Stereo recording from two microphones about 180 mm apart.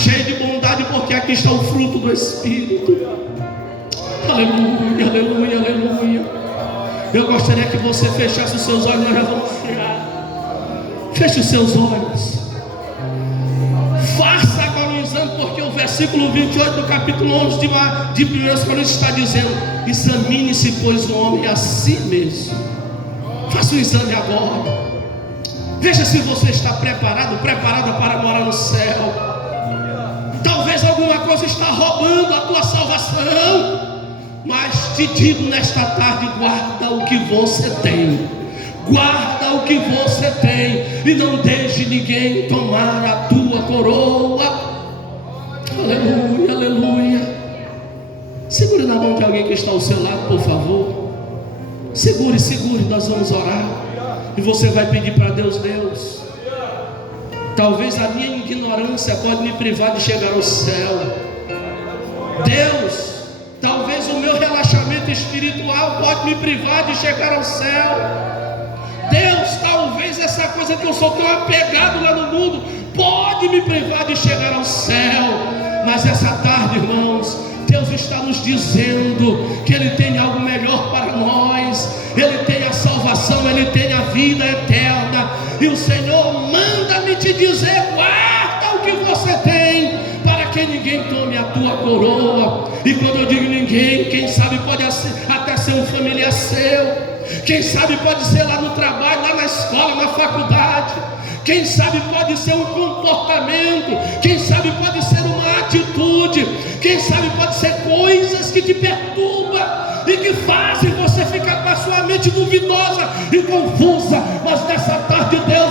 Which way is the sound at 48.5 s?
50° left (ahead or behind).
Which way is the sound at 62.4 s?
50° left (ahead or behind).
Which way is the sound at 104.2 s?
50° left (ahead or behind).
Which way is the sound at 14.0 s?
50° left (ahead or behind).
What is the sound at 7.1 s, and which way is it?
Speech, 50° left (ahead or behind).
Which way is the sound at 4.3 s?
50° left (ahead or behind).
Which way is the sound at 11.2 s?
50° left (ahead or behind).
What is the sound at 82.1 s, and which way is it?
Music, 50° left (ahead or behind).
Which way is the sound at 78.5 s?
50° left (ahead or behind).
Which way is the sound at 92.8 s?
50° left (ahead or behind).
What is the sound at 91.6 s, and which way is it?
Speech, 50° left (ahead or behind).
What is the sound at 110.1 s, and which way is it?
Music, 50° left (ahead or behind).